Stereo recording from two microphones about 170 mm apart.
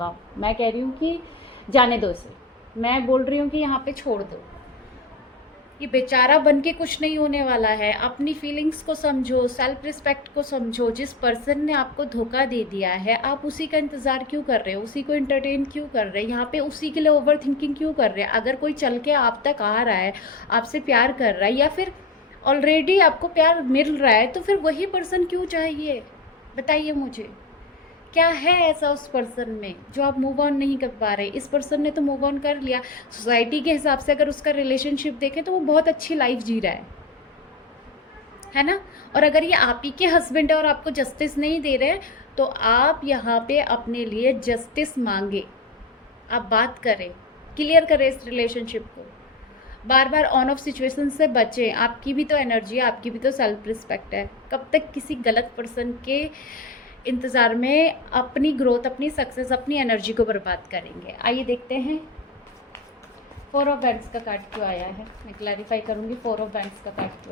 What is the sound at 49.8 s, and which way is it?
A woman's voice, 55° left (ahead or behind).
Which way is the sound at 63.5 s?
55° left (ahead or behind).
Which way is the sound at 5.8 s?
65° left (ahead or behind).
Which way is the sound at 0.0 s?
30° left (ahead or behind).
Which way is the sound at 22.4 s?
60° left (ahead or behind).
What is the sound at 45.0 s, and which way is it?
A woman's voice, 55° left (ahead or behind).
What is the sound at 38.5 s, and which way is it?
A woman's voice, 60° left (ahead or behind).